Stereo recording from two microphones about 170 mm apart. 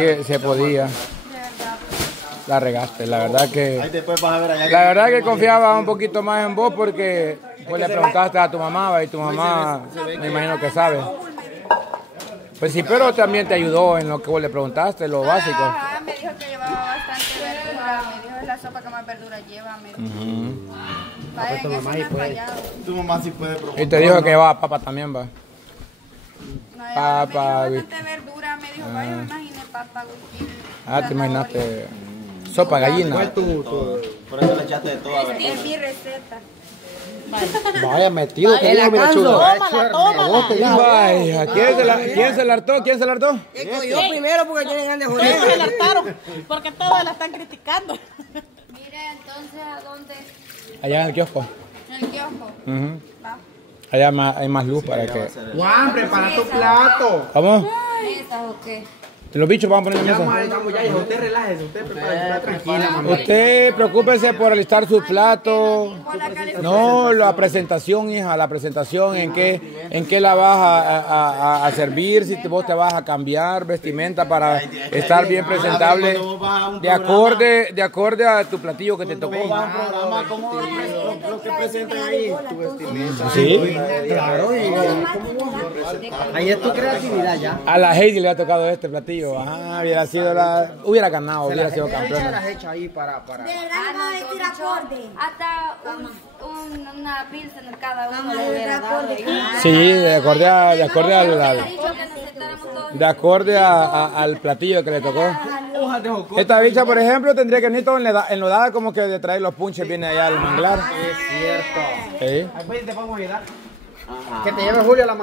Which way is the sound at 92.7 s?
65° right (ahead or behind).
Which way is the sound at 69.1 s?
40° right (ahead or behind).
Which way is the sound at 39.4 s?
20° left (ahead or behind).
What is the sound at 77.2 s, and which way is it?
A man's voice, 15° right (ahead or behind).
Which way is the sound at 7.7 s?
30° right (ahead or behind).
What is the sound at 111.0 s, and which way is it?
Speech, 90° right.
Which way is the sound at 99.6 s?
35° right (ahead or behind).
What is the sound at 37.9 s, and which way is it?
Speech, 30° right (ahead or behind).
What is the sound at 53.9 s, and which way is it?
Speech, 40° right (ahead or behind).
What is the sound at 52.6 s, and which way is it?
Speech, 25° right (ahead or behind).